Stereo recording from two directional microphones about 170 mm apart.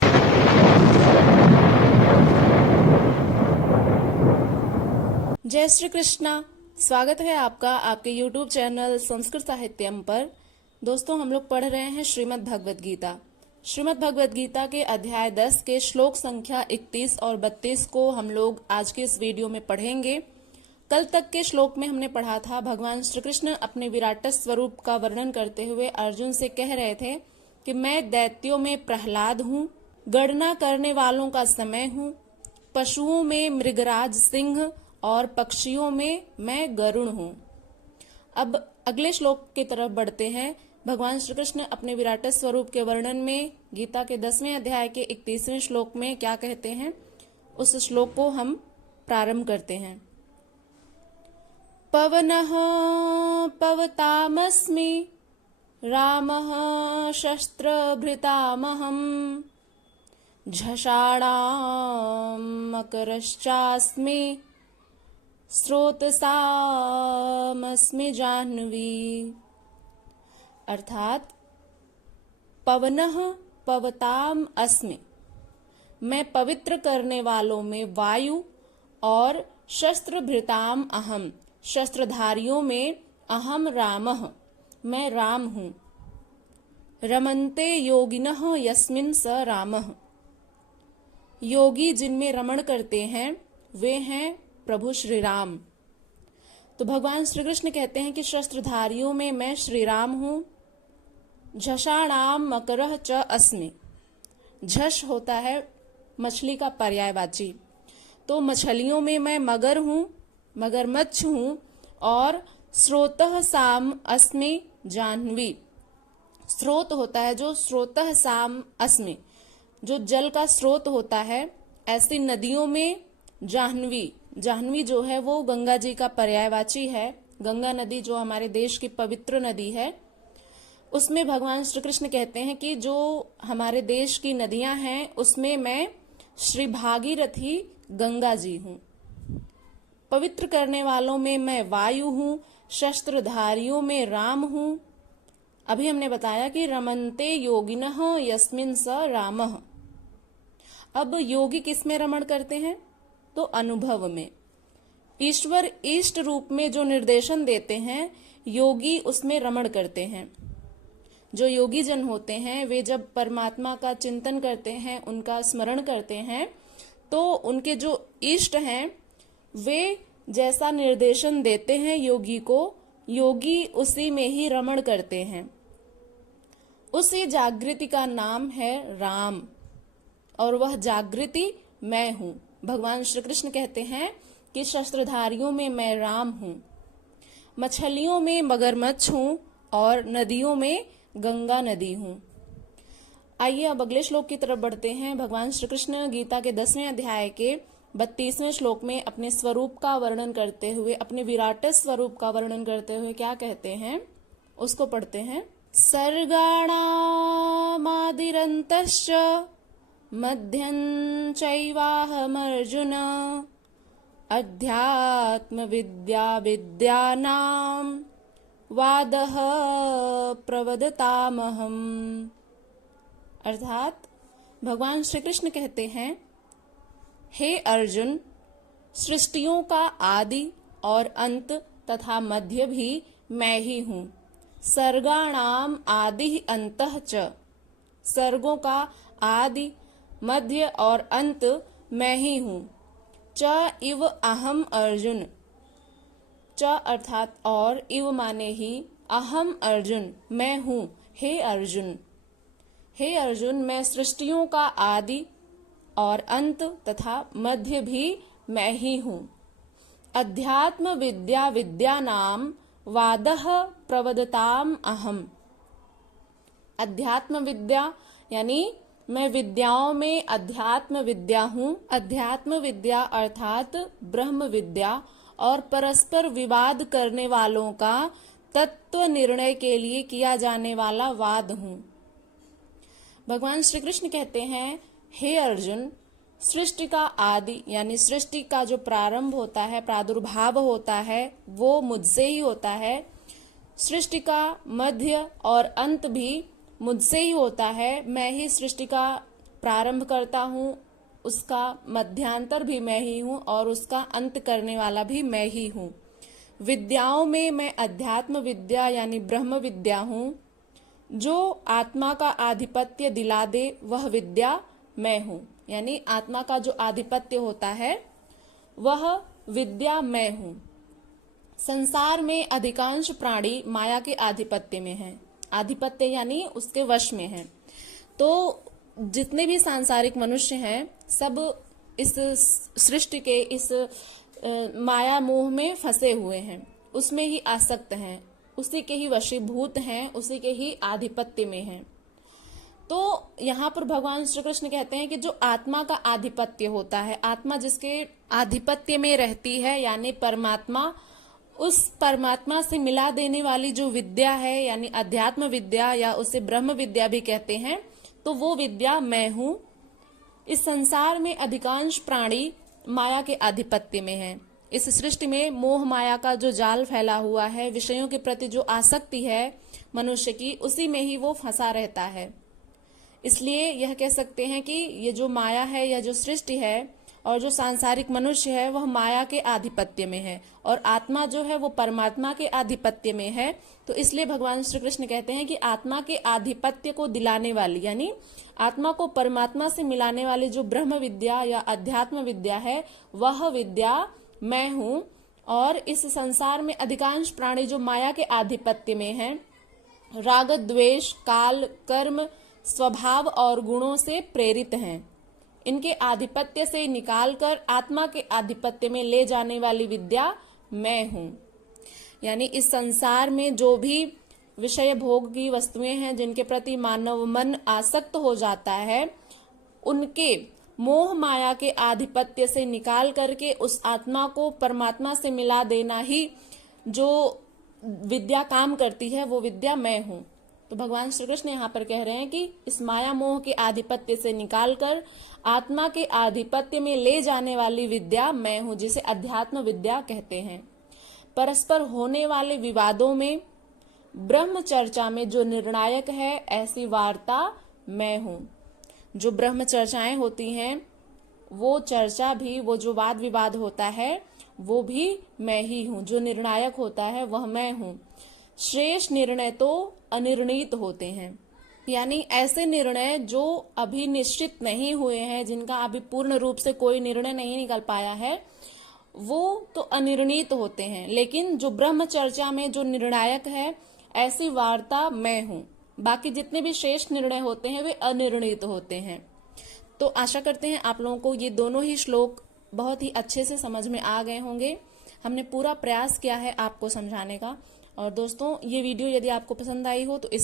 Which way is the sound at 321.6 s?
40° right (ahead or behind).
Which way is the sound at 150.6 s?
45° right (ahead or behind).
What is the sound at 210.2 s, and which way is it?
Music, 45° right (ahead or behind).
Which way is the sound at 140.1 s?
40° right (ahead or behind).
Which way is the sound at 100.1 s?
30° right (ahead or behind).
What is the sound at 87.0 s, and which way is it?
A woman's voice, 45° right (ahead or behind).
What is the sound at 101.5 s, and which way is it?
A woman's voice, 40° right (ahead or behind).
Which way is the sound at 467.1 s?
40° right (ahead or behind).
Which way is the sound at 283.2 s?
45° right (ahead or behind).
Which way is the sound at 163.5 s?
45° right (ahead or behind).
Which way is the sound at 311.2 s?
40° right (ahead or behind).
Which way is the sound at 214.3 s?
45° right (ahead or behind).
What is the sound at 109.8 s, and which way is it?
A woman's voice, 35° right (ahead or behind).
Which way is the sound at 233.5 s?
40° right (ahead or behind).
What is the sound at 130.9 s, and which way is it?
A woman's voice, 40° right (ahead or behind).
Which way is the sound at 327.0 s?
45° right (ahead or behind).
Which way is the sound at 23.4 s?
45° right (ahead or behind).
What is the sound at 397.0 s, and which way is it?
A woman's voice, 45° right (ahead or behind).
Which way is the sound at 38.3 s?
40° right (ahead or behind).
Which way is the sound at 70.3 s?
45° right (ahead or behind).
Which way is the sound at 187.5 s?
40° right (ahead or behind).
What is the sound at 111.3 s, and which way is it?
A woman's voice, 30° right (ahead or behind).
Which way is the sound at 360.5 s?
40° right (ahead or behind).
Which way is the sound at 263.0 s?
40° right (ahead or behind).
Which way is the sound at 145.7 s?
45° right (ahead or behind).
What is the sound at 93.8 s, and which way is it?
A woman's voice, 45° right (ahead or behind).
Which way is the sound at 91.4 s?
45° right (ahead or behind).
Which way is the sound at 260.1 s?
40° right (ahead or behind).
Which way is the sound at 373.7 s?
45° right (ahead or behind).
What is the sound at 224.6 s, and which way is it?
Music, 40° right (ahead or behind).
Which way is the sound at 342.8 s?
40° right (ahead or behind).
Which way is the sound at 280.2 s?
45° right (ahead or behind).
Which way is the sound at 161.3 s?
45° right (ahead or behind).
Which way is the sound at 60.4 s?
45° right (ahead or behind).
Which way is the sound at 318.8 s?
35° right (ahead or behind).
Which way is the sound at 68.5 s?
40° right (ahead or behind).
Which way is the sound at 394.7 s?
25° right (ahead or behind).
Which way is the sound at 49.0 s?
45° right (ahead or behind).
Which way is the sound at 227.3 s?
45° right (ahead or behind).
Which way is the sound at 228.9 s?
35° right (ahead or behind).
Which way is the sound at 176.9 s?
40° right (ahead or behind).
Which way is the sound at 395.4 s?
40° right (ahead or behind).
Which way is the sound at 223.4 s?
40° right (ahead or behind).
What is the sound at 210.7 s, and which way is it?
A woman's voice, 30° right (ahead or behind).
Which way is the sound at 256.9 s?
40° right (ahead or behind).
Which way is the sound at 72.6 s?
40° right (ahead or behind).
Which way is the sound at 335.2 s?
25° right (ahead or behind).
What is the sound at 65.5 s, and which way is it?
Mantra, 40° right (ahead or behind).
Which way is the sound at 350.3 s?
45° right (ahead or behind).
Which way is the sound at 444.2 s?
35° right (ahead or behind).